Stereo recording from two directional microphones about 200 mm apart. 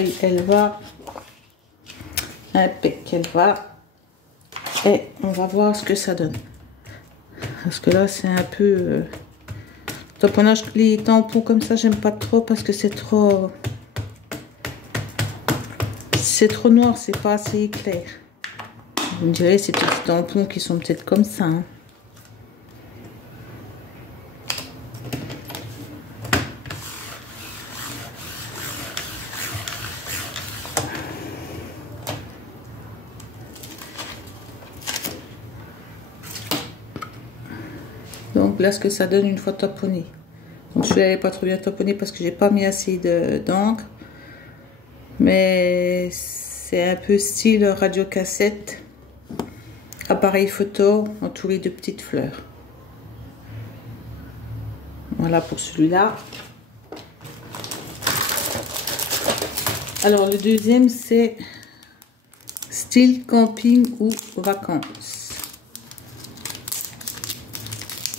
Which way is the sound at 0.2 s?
60° left (ahead or behind).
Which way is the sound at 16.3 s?
60° left (ahead or behind).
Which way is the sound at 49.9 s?
50° left (ahead or behind).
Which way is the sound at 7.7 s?
60° left (ahead or behind).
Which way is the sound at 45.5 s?
45° left (ahead or behind).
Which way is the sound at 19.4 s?
60° left (ahead or behind).